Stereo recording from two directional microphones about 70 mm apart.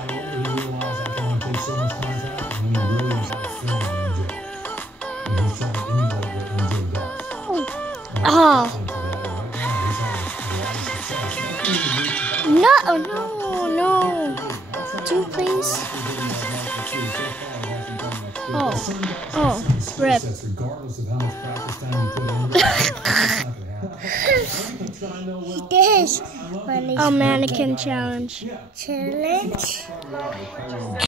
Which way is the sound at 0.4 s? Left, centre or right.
Left.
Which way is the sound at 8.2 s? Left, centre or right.
Centre.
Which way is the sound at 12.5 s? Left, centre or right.
Centre.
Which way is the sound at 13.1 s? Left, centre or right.
Left.